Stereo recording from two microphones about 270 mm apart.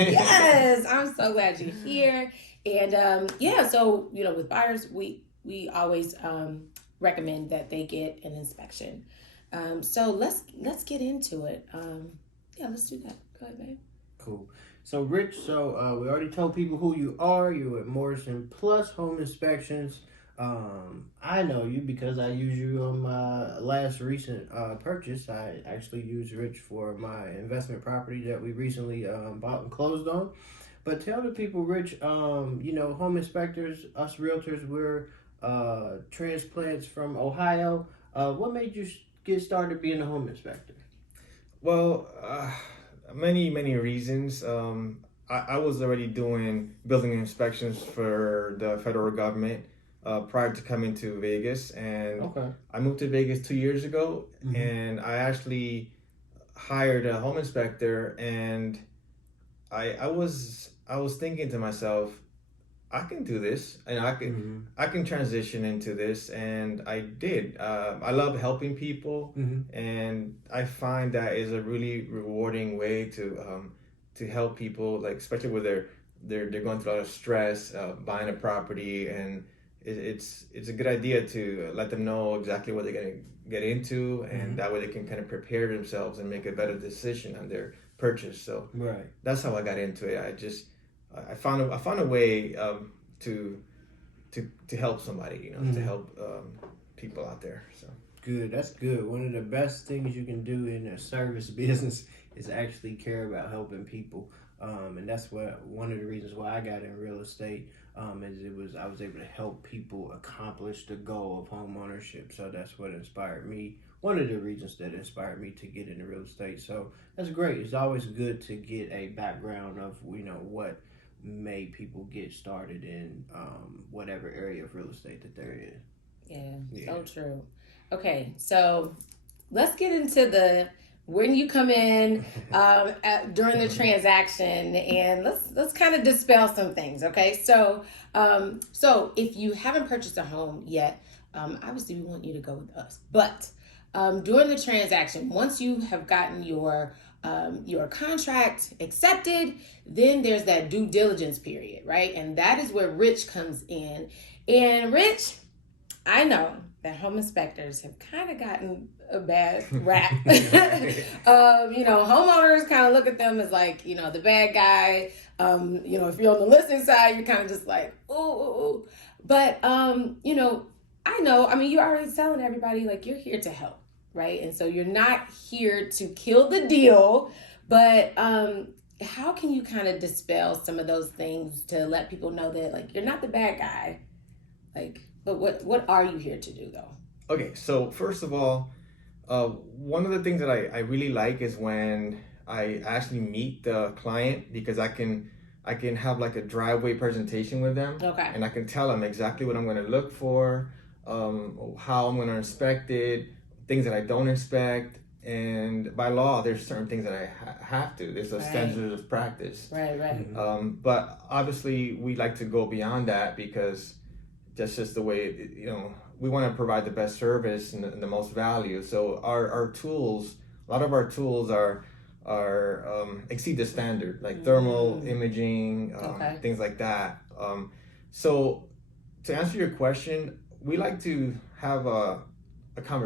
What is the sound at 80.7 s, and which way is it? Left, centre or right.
A man's voice, centre.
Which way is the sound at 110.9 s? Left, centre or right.
Centre.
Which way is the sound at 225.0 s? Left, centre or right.
Centre.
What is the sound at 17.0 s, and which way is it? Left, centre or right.
Speech, centre.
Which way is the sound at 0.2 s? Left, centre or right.
Left.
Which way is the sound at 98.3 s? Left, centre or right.
Centre.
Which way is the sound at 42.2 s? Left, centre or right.
Centre.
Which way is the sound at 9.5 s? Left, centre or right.
Left.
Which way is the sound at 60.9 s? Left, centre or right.
Centre.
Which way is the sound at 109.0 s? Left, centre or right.
Centre.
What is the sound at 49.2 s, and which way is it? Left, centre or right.
Speech, centre.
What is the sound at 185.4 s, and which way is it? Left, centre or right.
Speech, left.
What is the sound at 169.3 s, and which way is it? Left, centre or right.
Speech, centre.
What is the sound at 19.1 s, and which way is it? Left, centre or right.
Speech, centre.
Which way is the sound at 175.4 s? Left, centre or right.
Centre.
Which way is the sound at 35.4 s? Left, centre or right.
Centre.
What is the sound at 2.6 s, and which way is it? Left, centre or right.
Speech, left.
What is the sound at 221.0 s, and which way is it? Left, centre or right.
Speech, centre.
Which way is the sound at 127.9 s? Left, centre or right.
Centre.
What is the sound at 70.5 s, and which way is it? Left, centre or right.
A man's voice, centre.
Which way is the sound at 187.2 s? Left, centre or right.
Centre.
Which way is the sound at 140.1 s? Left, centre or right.
Left.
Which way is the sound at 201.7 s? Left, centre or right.
Centre.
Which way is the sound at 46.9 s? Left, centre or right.
Centre.